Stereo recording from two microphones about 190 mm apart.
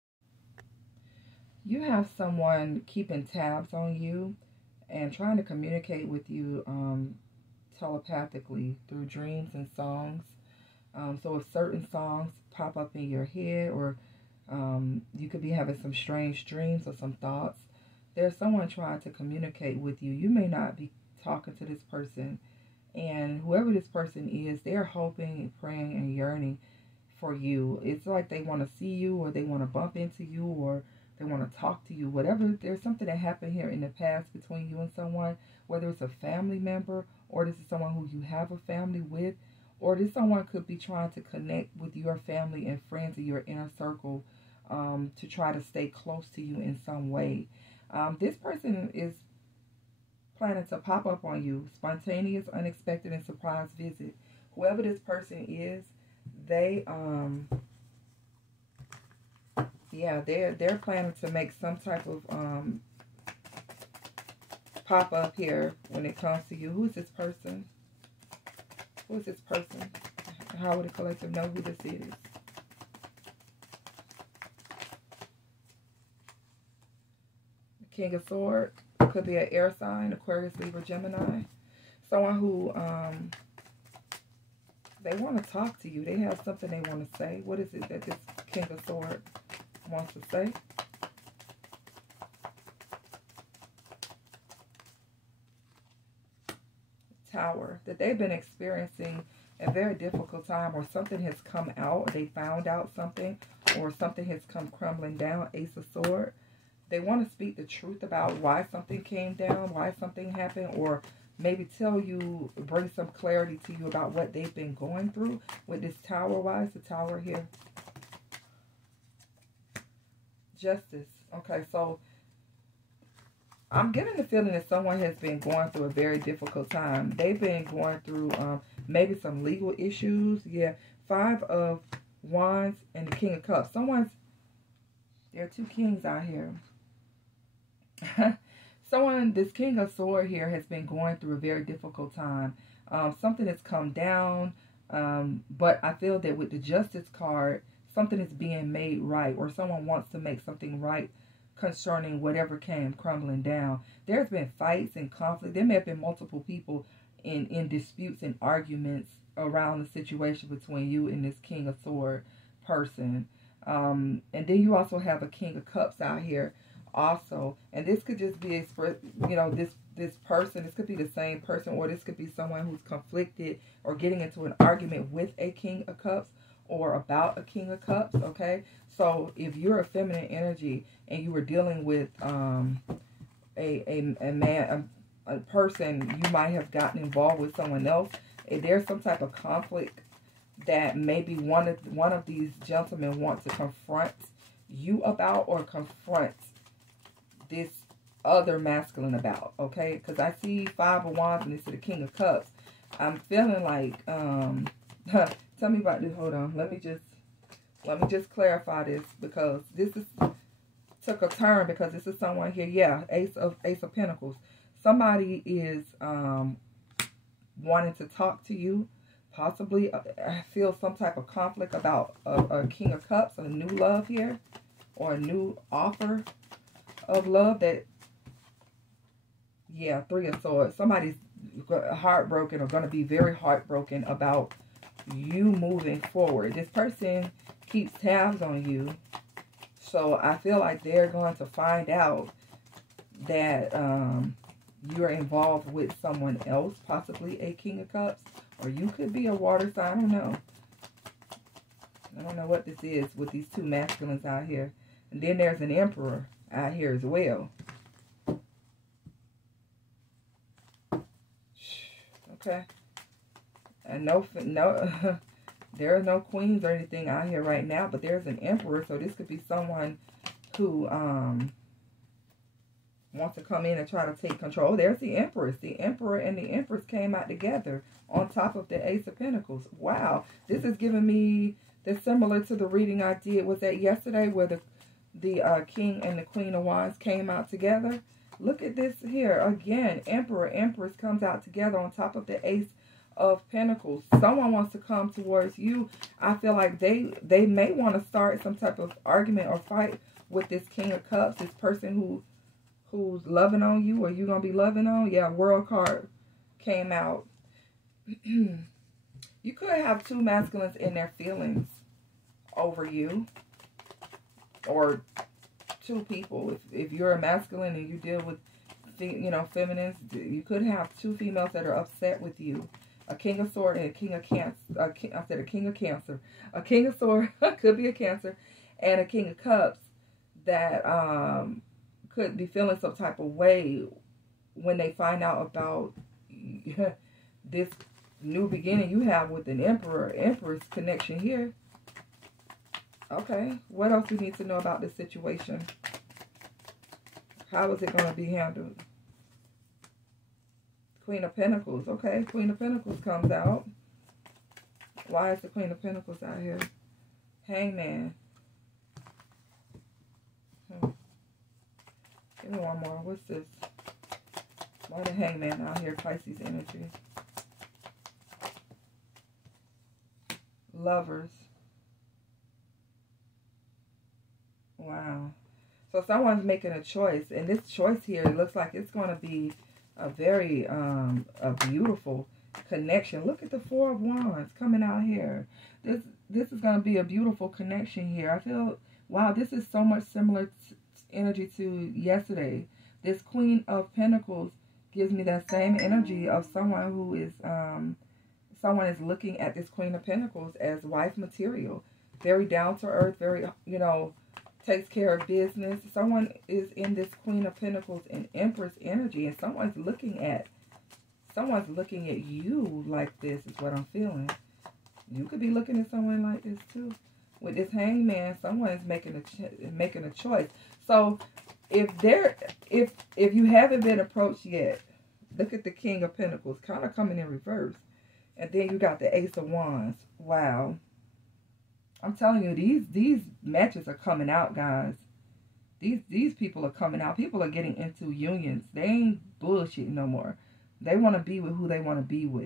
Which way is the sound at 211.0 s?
30° left (ahead or behind).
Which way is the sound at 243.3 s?
30° left (ahead or behind).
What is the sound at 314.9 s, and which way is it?
Shuffling cards, 15° left (ahead or behind).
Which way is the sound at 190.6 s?
30° left (ahead or behind).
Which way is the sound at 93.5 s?
15° left (ahead or behind).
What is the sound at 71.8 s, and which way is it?
Chopping, 15° left (ahead or behind).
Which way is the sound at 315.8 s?
30° left (ahead or behind).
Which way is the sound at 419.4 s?
30° left (ahead or behind).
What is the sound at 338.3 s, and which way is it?
Speech, 30° left (ahead or behind).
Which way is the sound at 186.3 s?
30° left (ahead or behind).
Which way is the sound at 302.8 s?
30° left (ahead or behind).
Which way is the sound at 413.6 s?
30° left (ahead or behind).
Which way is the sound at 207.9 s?
30° left (ahead or behind).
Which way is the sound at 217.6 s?
30° left (ahead or behind).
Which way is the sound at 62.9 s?
15° left (ahead or behind).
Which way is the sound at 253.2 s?
30° left (ahead or behind).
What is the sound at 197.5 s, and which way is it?
Speech, 30° left (ahead or behind).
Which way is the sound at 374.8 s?
30° left (ahead or behind).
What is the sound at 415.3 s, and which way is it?
Speech, 30° left (ahead or behind).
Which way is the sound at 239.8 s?
30° left (ahead or behind).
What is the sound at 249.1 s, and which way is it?
Speech, 30° left (ahead or behind).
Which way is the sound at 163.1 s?
30° left (ahead or behind).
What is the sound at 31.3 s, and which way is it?
Speech, 30° left (ahead or behind).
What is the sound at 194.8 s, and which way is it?
Speech, 30° left (ahead or behind).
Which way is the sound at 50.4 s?
30° left (ahead or behind).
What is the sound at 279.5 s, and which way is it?
Speech, 30° left (ahead or behind).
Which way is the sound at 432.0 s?
30° left (ahead or behind).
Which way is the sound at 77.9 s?
30° left (ahead or behind).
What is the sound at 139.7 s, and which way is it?
Speech, 30° left (ahead or behind).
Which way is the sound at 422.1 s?
35° left (ahead or behind).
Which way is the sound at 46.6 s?
30° left (ahead or behind).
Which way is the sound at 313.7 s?
15° left (ahead or behind).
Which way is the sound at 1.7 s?
30° left (ahead or behind).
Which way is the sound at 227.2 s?
30° left (ahead or behind).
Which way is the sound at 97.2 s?
35° left (ahead or behind).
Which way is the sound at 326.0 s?
30° left (ahead or behind).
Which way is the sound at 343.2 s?
30° left (ahead or behind).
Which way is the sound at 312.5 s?
30° left (ahead or behind).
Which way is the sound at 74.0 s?
15° left (ahead or behind).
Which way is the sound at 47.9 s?
30° left (ahead or behind).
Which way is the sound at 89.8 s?
35° left (ahead or behind).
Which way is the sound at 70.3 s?
35° left (ahead or behind).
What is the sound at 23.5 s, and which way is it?
Speech, 30° left (ahead or behind).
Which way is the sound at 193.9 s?
45° left (ahead or behind).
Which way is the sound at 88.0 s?
15° left (ahead or behind).